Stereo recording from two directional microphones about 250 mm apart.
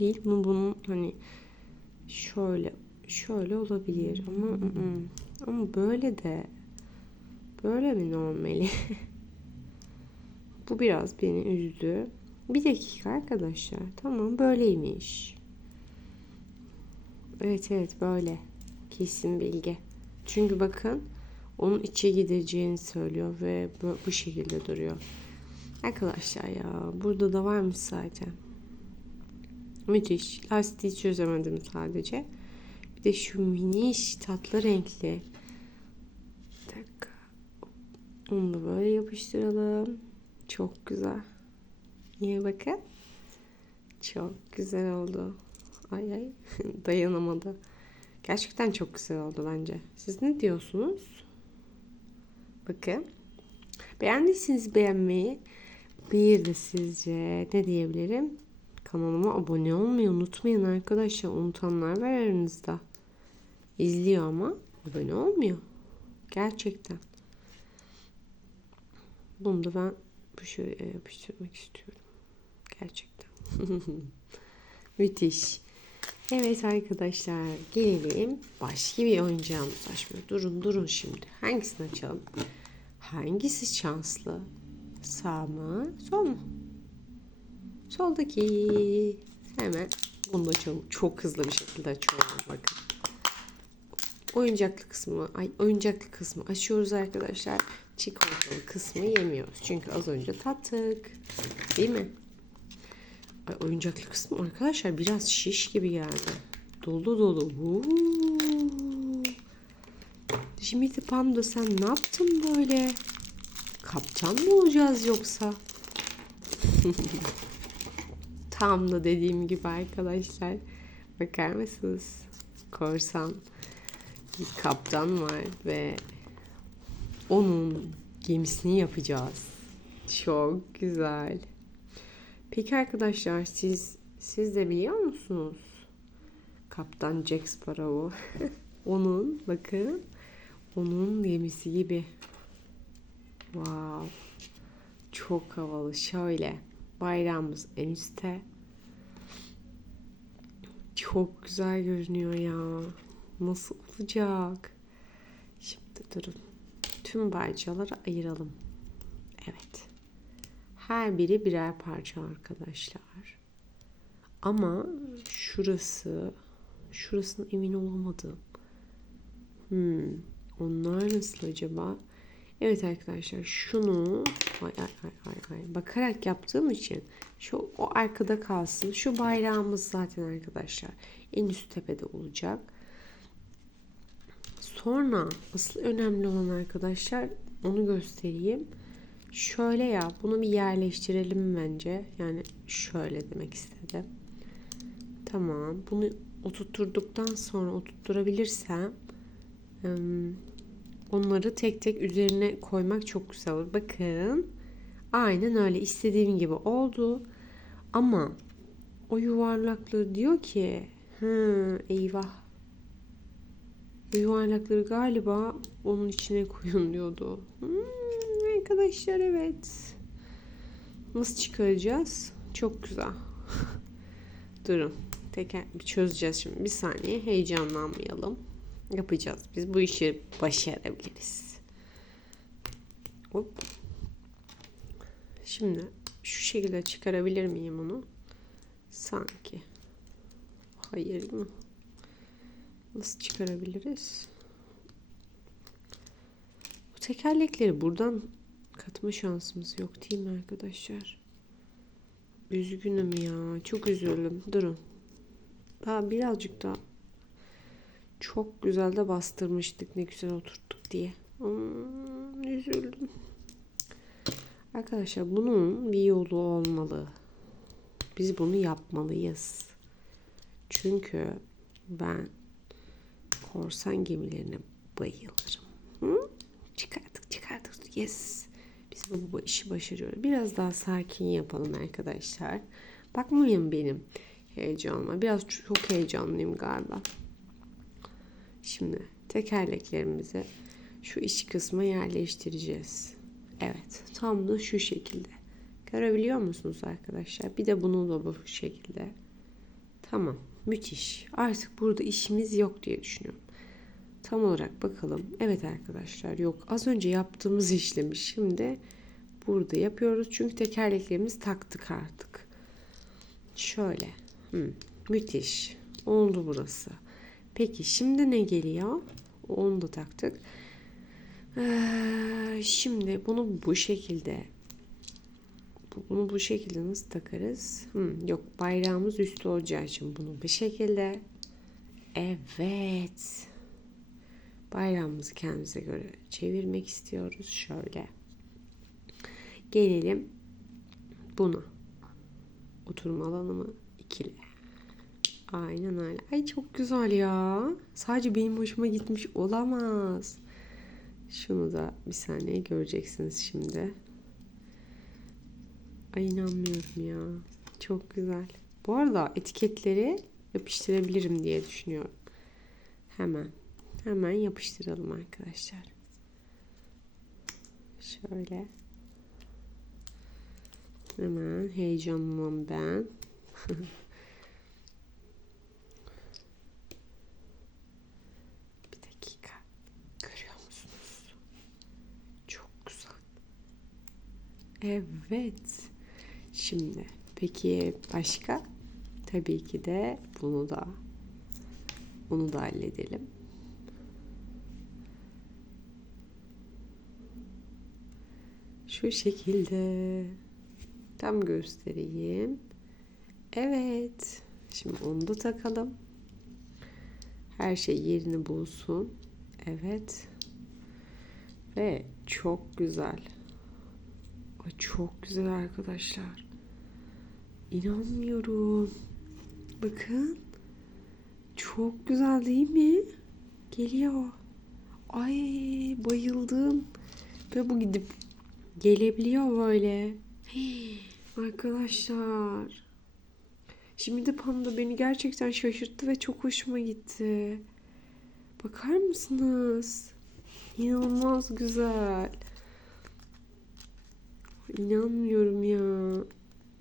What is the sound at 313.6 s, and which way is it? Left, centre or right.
Speech, centre.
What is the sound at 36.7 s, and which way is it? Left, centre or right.
Whispering, centre.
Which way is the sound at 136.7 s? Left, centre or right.
Centre.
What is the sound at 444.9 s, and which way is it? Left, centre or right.
Speech, centre.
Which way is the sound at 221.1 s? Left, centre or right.
Centre.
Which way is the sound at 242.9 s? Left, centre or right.
Centre.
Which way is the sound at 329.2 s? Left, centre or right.
Centre.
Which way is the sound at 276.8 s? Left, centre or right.
Centre.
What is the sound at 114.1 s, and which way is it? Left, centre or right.
Speech, centre.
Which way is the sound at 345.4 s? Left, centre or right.
Centre.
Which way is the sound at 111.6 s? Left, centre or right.
Centre.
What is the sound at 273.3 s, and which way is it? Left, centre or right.
Speech, centre.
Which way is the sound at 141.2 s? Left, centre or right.
Centre.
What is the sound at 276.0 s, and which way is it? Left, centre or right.
Cat, centre.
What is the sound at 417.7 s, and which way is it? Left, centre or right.
Speech, centre.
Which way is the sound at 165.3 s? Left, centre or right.
Centre.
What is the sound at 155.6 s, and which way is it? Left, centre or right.
A woman's voice, centre.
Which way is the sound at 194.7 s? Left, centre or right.
Centre.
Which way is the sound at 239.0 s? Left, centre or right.
Centre.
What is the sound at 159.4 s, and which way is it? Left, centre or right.
Whispering, centre.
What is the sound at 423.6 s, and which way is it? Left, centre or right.
A woman's voice, centre.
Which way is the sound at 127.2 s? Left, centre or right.
Centre.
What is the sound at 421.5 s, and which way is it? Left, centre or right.
Speech, centre.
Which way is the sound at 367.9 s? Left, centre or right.
Centre.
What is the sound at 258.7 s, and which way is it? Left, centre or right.
Speech, centre.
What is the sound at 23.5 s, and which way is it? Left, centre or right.
A woman's voice, centre.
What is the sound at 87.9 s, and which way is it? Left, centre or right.
Speech, centre.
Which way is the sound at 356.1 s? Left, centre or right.
Centre.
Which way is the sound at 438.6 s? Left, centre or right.
Centre.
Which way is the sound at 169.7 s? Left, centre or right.
Centre.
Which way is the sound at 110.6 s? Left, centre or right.
Centre.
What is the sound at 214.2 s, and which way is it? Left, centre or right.
Speech, centre.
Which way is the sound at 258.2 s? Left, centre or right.
Centre.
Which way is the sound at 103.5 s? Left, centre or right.
Centre.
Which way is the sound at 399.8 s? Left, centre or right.
Centre.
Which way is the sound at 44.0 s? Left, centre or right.
Centre.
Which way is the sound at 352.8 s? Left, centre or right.
Centre.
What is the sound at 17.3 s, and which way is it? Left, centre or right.
A woman's voice, centre.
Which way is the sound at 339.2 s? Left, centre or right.
Centre.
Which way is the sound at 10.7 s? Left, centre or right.
Centre.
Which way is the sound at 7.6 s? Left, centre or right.
Centre.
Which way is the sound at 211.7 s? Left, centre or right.
Centre.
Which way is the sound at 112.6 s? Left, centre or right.
Centre.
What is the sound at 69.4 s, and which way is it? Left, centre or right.
Speech, centre.